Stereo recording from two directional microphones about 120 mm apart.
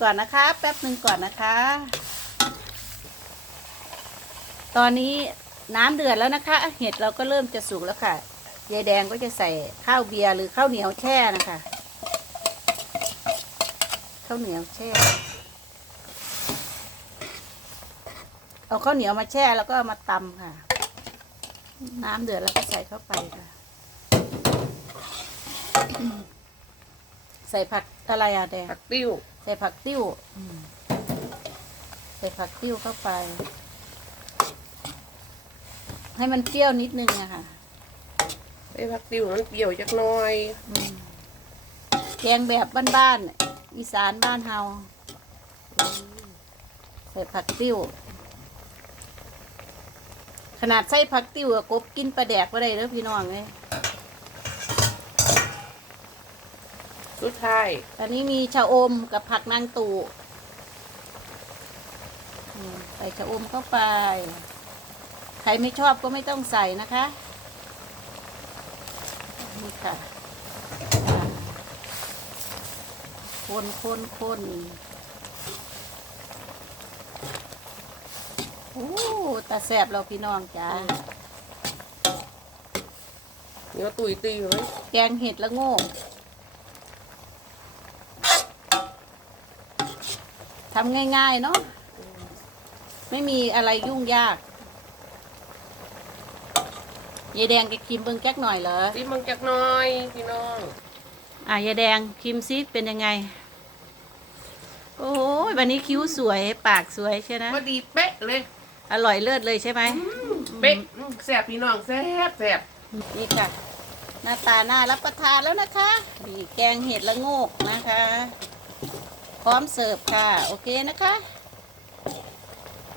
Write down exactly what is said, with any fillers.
ก่อนนะคะแป๊บหนึ่งก่อนนะคะตอนนี้น้ำเดือดแล้วนะคะเห็ดเราก็เริ่มจะสุกแล้วค่ะยายแดงก็จะใส่ข้าวเบียร์หรือข้าวเหนียวแช่นะคะข้าวเหนียวแช่เอาข้าวเหนียวมาแช่แล้วก็มาตำค่ะน้ำเดือดแล้วก็ใส่เข้าไปค่ะใส่ผักอะไรอะแดงผักติ้วใส่ผักติ้วใส่ผักติ้วเข้าไปให้มันเปรี้ยวนิดนึงอะค่ะใส่ผักติ้วมันเปรี้ยวจักหน่อยแกงแบบบ้านๆอีสานบ้านเฮาใส่ผักติ้วขนาดใส่ผักติ้วกบกินปลาแดกก็ได้แล้วพี่น้องเลยสุดท้ายอันนี้มีชะอมกับผักนางตู่ใส่ชะอมเข้าไปใครไม่ชอบก็ไม่ต้องใส่นะคะนี่ค่ะคนคนคนโอ้ตาแสบเราพี่น้องจ้าเนื้อตุยตีเลยแกงเห็ดละโง่ทำง่ายๆเนาะไม่มีอะไรยุ่งยากยายแดงแกชิมเบิ้งแก๊กหน่อยเหรอชิมเบิ้งแก๊กหน่อยพี่น้องอ่ะยายแดงชิมซิเป็นยังไงโอ้ยวันนี้คิ้วสวยปากสวยใช่ไหมพอดีเป๊ะเลยอร่อยเลิศเลยใช่ไหมเป๊ะแซ่บพี่น้องแซ่บแซ่บนี่ค่ะหน้าตาน่ารับประทานแล้วนะคะนี่แกงเห็ดละโงกนะคะพร้อมเสิร์ฟค่ะโอเคนะคะ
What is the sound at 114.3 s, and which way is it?
Speech, 30° right (ahead or behind).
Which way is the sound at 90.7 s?
35° right (ahead or behind).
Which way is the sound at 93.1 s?
40° right (ahead or behind).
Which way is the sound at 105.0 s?
10° right (ahead or behind).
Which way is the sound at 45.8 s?
20° left (ahead or behind).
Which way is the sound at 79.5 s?
40° right (ahead or behind).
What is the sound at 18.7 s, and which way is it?
Speech, 25° right (ahead or behind).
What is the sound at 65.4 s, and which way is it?
Speech, 40° right (ahead or behind).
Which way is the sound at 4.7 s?
10° right (ahead or behind).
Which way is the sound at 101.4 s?
5° right (ahead or behind).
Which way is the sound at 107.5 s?
15° left (ahead or behind).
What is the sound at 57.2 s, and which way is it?
Speech, 15° left (ahead or behind).